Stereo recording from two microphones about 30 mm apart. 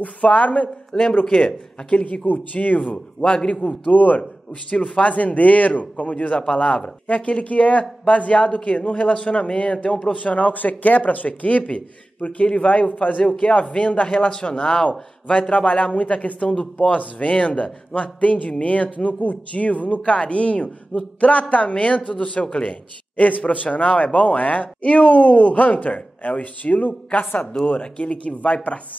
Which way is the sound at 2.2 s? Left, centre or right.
Left.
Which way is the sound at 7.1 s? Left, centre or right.
Left.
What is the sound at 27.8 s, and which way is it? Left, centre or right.
Speech, left.